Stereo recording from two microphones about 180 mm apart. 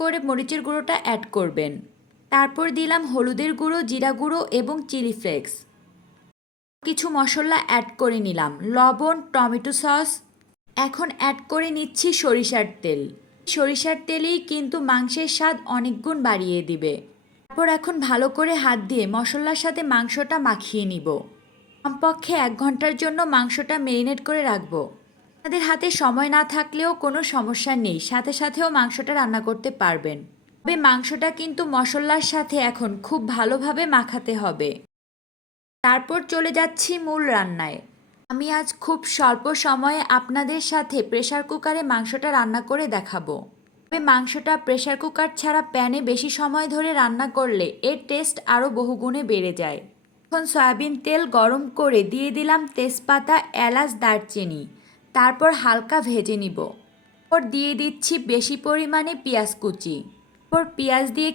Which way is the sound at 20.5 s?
25° left (ahead or behind).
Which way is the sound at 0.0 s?
25° left (ahead or behind).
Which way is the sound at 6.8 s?
25° left (ahead or behind).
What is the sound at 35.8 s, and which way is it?
A woman's voice, 25° left (ahead or behind).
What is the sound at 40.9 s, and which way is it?
A woman's voice, 25° left (ahead or behind).